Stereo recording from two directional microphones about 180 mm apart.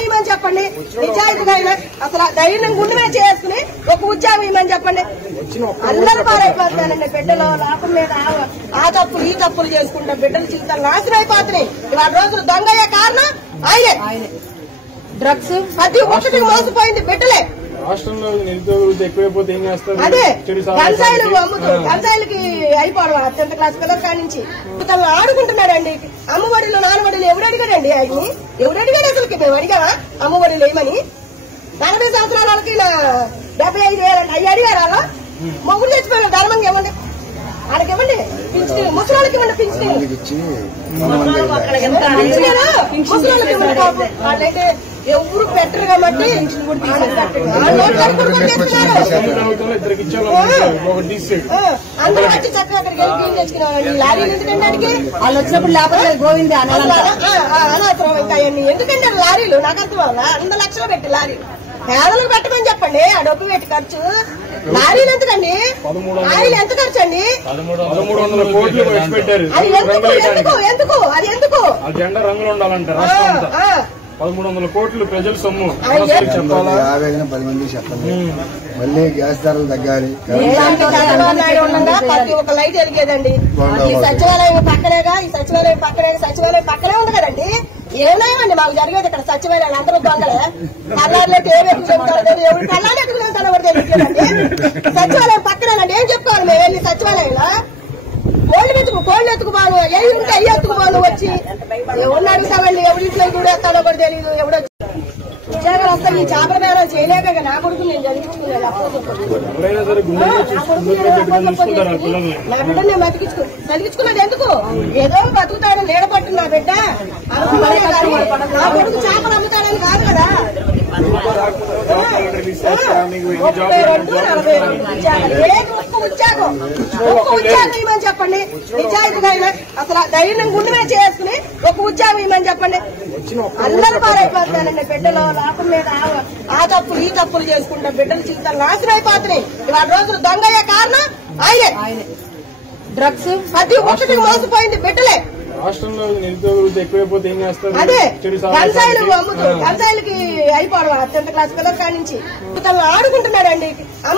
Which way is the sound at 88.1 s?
20° left (ahead or behind).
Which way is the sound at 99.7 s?
20° left (ahead or behind).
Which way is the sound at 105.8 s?
20° left (ahead or behind).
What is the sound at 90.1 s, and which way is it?
A man's voice, 20° left (ahead or behind).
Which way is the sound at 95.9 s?
20° left (ahead or behind).